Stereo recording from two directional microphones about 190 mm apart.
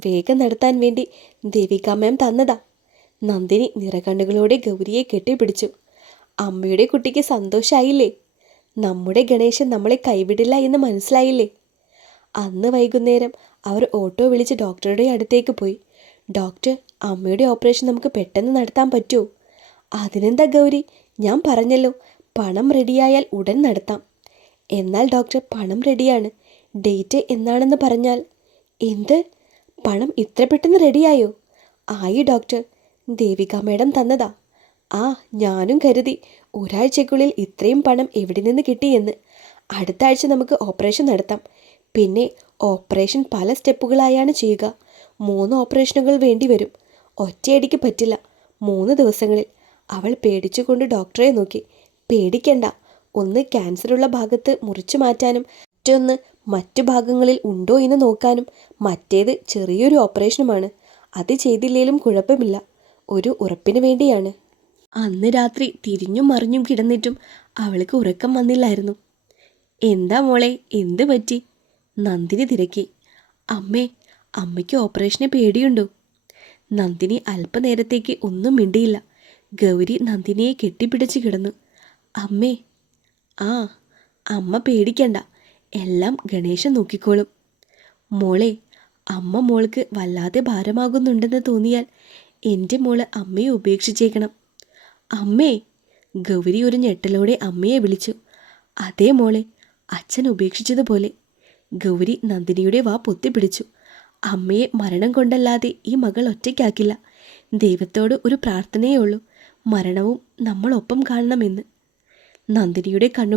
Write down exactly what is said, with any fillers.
വേഗം നടത്താൻ വേണ്ടി ദേവിക മാം തന്നതാ. നന്ദിനി നിറകണ്ണുകളോടെ ഗൗരിയെ കെട്ടിപ്പിടിച്ചു. അമ്മയുടെ കുട്ടിക്ക് സന്തോഷമായില്ലേ? നമ്മുടെ ഗണേശൻ നമ്മളെ കൈവിടില്ല എന്ന് മനസ്സിലായില്ലേ? അന്ന് വൈകുന്നേരം അവർ ഓട്ടോ വിളിച്ച് ഡോക്ടറുടെ അടുത്തേക്ക് പോയി. ഡോക്ടർ, അമ്മയുടെ ഓപ്പറേഷൻ നമുക്ക് പെട്ടെന്ന് നടത്താൻ പറ്റുമോ? അതിനെന്താ ഗൗരി, ഞാൻ പറഞ്ഞല്ലോ, പണം റെഡിയായാൽ ഉടൻ നടത്താം. എന്നാൽ ഡോക്ടർ, പണം റെഡിയാണ്, ഡേറ്റ് എന്നാണെന്ന് പറഞ്ഞാൽ? എന്ത്, പണം ഇത്ര പെട്ടെന്ന് റെഡിയായോ? ആയി ഡോക്ടർ, ദേവിക മേഡം തന്നതാ. ആ, ഞാനും കരുതി ഒരാഴ്ചയ്ക്കുള്ളിൽ ഇത്രയും പണം എവിടെ നിന്ന് കിട്ടിയെന്ന്. അടുത്ത ആഴ്ച നമുക്ക് ഓപ്പറേഷൻ നടത്താം. പിന്നെ ഓപ്പറേഷൻ പല സ്റ്റെപ്പുകളായാണ് ചെയ്യുക. മൂന്ന് ഓപ്പറേഷനുകൾ വേണ്ടി വരും. ഒറ്റയടിക്ക് പറ്റില്ല, മൂന്ന് ദിവസങ്ങളിൽ. അവൾ പേടിച്ചുകൊണ്ട് ഡോക്ടറെ നോക്കി. പേടിക്കണ്ട, ഒന്ന് ക്യാൻസറുള്ള ഭാഗത്ത് മുറിച്ചു മാറ്റാനും മറ്റൊന്ന് മറ്റു ഭാഗങ്ങളിൽ ഉണ്ടോ എന്ന് നോക്കാനും മറ്റേത് ചെറിയൊരു ഓപ്പറേഷനുമാണ്. അത് ചെയ്തില്ലേലും കുഴപ്പമില്ല, ഒരു ഉറപ്പിന് വേണ്ടിയാണ്. അന്ന് രാത്രി തിരിഞ്ഞും മറിഞ്ഞും കിടന്നിട്ടും അവൾക്ക് ഉറക്കം വന്നില്ലായിരുന്നു. എന്താ മോളെ, എന്ത് പറ്റി? നന്ദിനി തിരക്കി. അമ്മേ, അമ്മയ്ക്ക് ഓപ്പറേഷന് പേടിയുണ്ടോ? നന്ദിനി അല്പനേരത്തേക്ക് ഒന്നും മിണ്ടിയില്ല. ഗൗരി നന്ദിനിയെ കെട്ടിപ്പിടിച്ച് കിടന്നു. അമ്മേ. ആ, അമ്മ പേടിക്കണ്ട, എല്ലാം ഗണേശൻ നോക്കിക്കോളും. മോളെ, അമ്മ മോൾക്ക് വല്ലാതെ ഭാരമാകുന്നുണ്ടെന്ന് തോന്നിയാൽ എൻ്റെ മോള് അമ്മയെ ഉപേക്ഷിച്ചേക്കണം. അമ്മേ. ഗൗരി ഒരു ഞെട്ടലോടെ അമ്മയെ വിളിച്ചു. അതേ മോളെ, അച്ഛൻ ഉപേക്ഷിച്ചതുപോലെ. ഗൗരി നന്ദിനിയുടെ വാ പൊത്തിപ്പിടിച്ചു. അമ്മയെ മരണം കൊണ്ടല്ലാതെ ഈ മകൾ ഒറ്റയ്ക്കാക്കില്ല. ദൈവത്തോട് ഒരു പ്രാർത്ഥനയേ ഉള്ളൂ, മരണവും നമ്മളൊപ്പം കാണണമെന്ന്. നന്ദിനിയുടെ കണ്ണു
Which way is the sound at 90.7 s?
40° right (ahead or behind).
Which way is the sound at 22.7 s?
35° right (ahead or behind).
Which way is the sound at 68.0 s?
35° right (ahead or behind).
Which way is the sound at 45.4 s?
40° right (ahead or behind).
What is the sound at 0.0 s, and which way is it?
A woman's voice, 35° right (ahead or behind).